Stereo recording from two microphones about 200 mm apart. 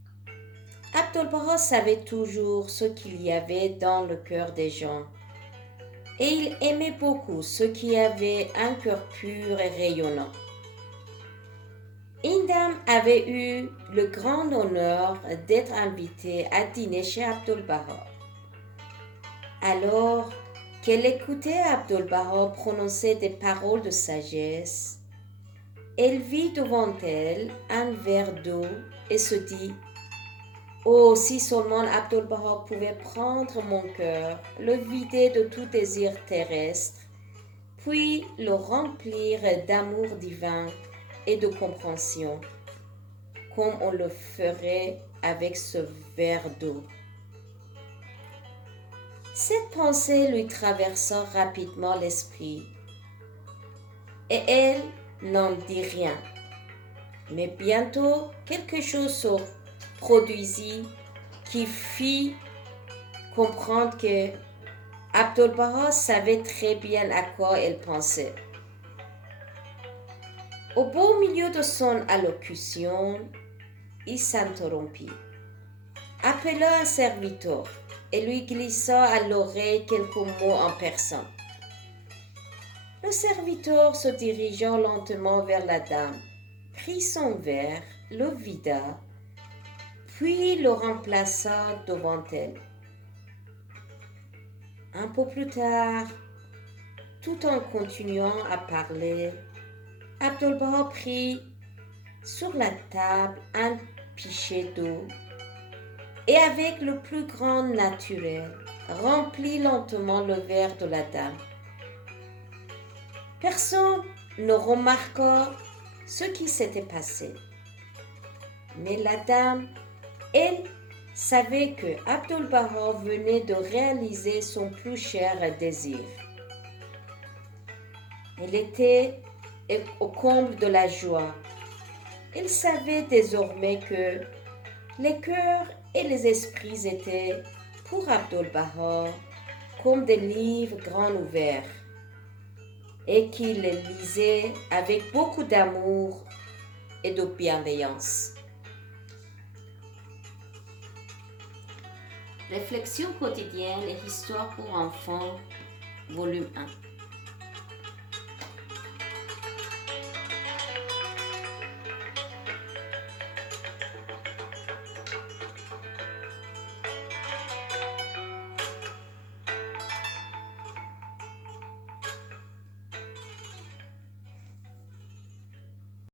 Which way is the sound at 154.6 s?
45° right (ahead or behind).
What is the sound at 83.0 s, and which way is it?
A woman's voice, 55° right (ahead or behind).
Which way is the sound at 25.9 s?
55° right (ahead or behind).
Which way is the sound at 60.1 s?
55° right (ahead or behind).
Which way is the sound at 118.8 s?
50° right (ahead or behind).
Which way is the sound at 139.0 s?
30° right (ahead or behind).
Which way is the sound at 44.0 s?
55° right (ahead or behind).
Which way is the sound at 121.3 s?
55° right (ahead or behind).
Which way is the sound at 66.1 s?
55° right (ahead or behind).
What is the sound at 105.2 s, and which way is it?
Music, 35° right (ahead or behind).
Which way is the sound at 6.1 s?
50° right (ahead or behind).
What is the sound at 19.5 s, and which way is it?
Music, 55° right (ahead or behind).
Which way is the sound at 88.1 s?
55° right (ahead or behind).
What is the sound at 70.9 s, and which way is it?
A woman's voice, 55° right (ahead or behind).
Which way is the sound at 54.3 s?
55° right (ahead or behind).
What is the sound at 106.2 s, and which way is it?
A woman's voice, 55° right (ahead or behind).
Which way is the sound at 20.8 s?
55° right (ahead or behind).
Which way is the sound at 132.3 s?
55° right (ahead or behind).